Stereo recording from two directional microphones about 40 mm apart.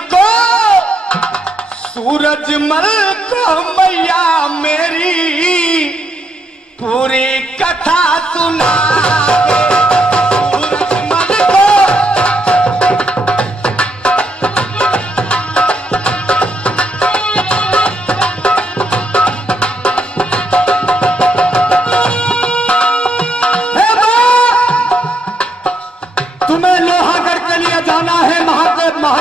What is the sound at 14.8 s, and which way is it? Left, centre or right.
Music, left.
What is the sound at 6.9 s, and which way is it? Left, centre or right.
Music, left.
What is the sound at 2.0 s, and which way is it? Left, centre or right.
Speech, left.